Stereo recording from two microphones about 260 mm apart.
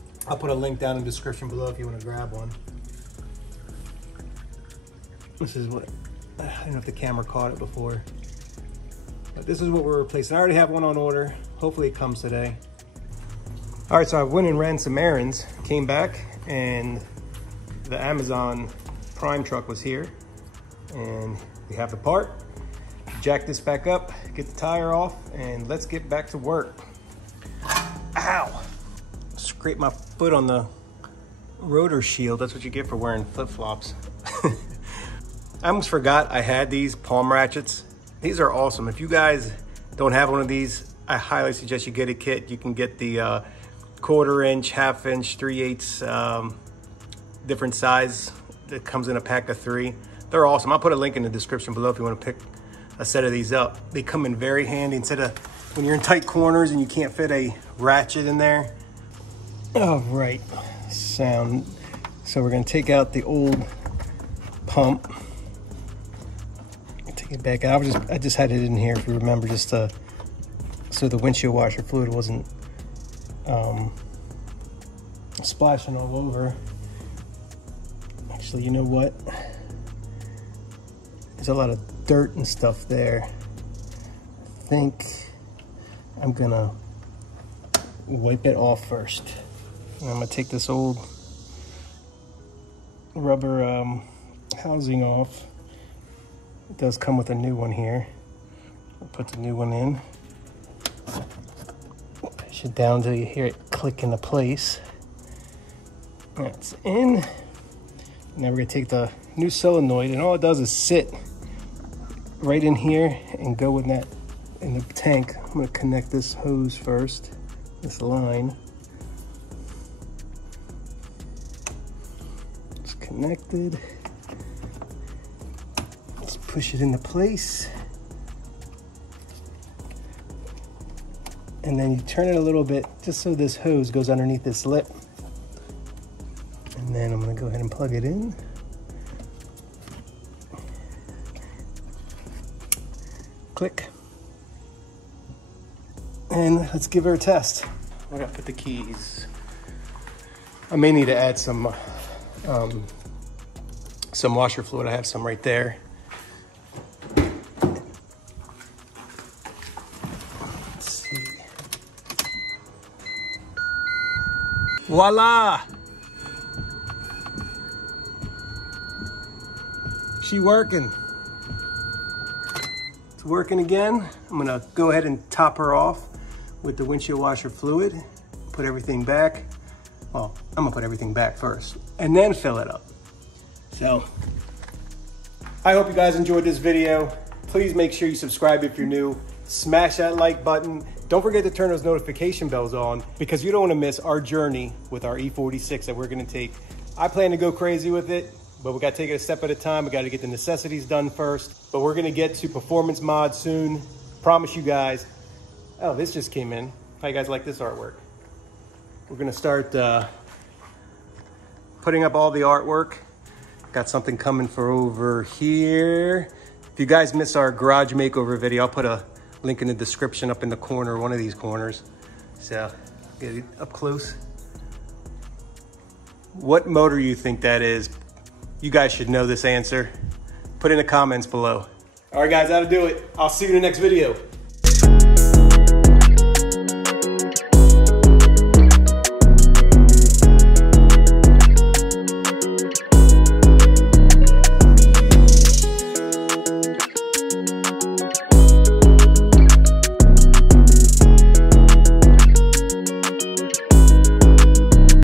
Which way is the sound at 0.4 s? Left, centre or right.
Centre.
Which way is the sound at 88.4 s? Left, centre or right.
Centre.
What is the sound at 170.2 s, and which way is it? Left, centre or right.
Speech, centre.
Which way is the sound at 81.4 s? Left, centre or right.
Centre.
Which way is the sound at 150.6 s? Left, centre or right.
Centre.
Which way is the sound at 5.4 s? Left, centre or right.
Left.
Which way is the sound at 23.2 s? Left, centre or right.
Centre.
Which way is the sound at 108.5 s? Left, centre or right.
Centre.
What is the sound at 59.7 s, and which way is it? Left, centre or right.
Speech, centre.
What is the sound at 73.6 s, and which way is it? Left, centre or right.
Speech, left.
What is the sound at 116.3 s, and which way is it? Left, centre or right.
Speech, centre.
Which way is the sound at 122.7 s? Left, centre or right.
Centre.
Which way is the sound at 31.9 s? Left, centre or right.
Centre.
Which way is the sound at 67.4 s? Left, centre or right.
Centre.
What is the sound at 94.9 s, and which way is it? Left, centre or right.
Speech, left.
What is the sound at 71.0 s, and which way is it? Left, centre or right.
Speech, centre.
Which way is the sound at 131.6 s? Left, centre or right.
Centre.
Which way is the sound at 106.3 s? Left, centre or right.
Centre.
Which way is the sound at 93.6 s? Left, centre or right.
Left.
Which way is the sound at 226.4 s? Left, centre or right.
Centre.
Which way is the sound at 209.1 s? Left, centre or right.
Centre.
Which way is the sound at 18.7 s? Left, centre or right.
Centre.